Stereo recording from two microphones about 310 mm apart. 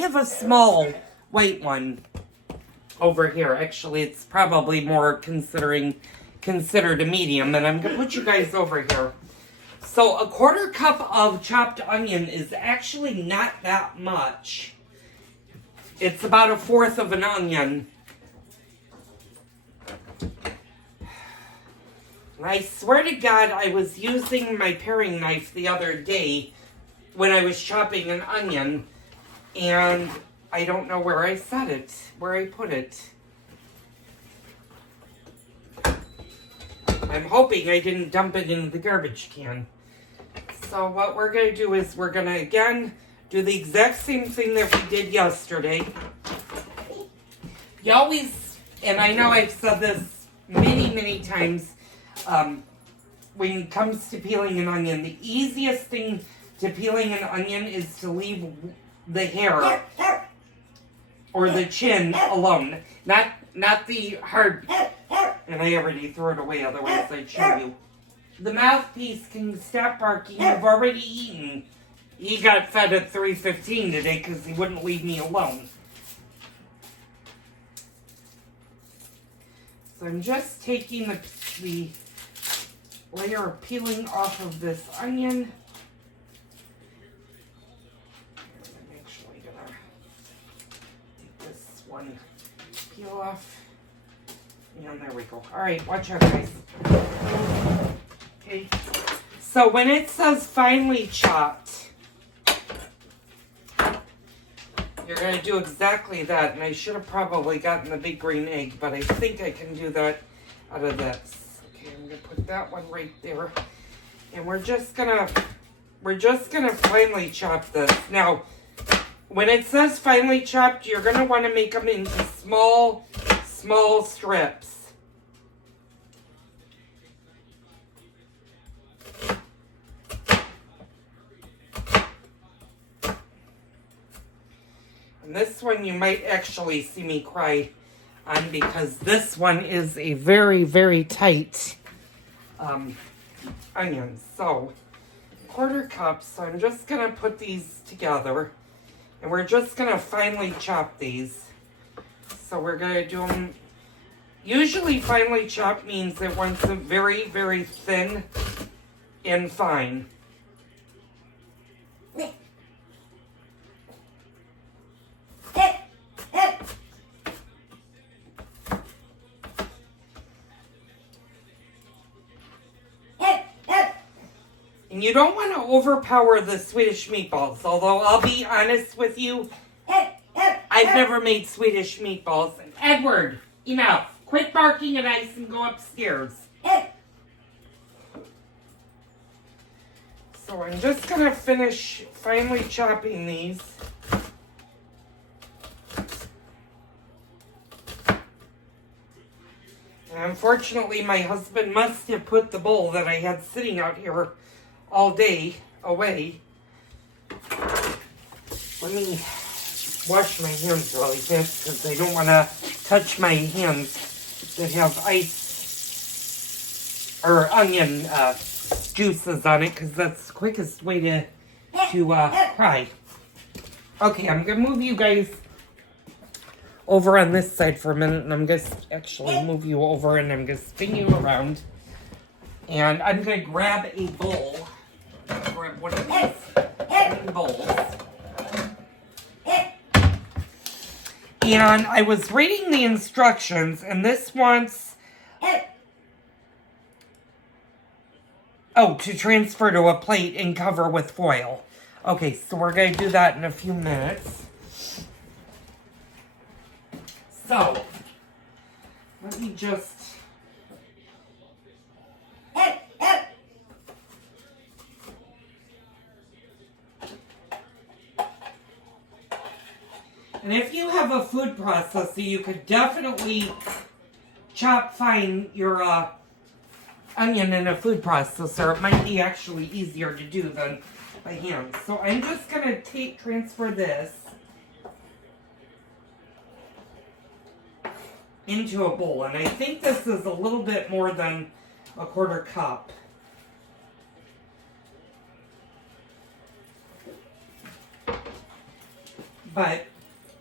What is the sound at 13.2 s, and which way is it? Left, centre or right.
Speech, right.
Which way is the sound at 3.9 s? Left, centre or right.
Centre.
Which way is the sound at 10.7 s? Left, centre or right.
Centre.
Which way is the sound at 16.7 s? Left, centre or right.
Centre.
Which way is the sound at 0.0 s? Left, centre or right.
Centre.